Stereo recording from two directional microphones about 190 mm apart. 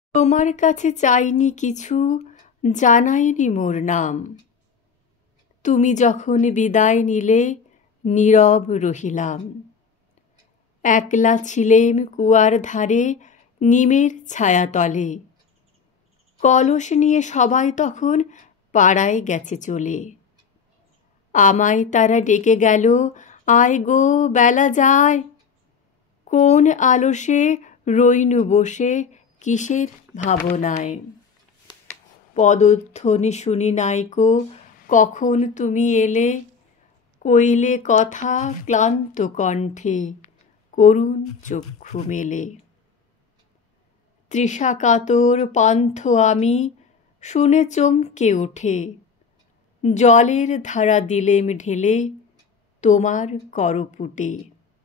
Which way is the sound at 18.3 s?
40° left (ahead or behind).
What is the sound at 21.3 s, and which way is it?
Speech, 40° left (ahead or behind).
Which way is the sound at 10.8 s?
40° left (ahead or behind).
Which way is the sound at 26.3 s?
40° left (ahead or behind).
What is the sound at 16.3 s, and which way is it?
Speech, 40° left (ahead or behind).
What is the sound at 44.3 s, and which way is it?
Speech, 40° left (ahead or behind).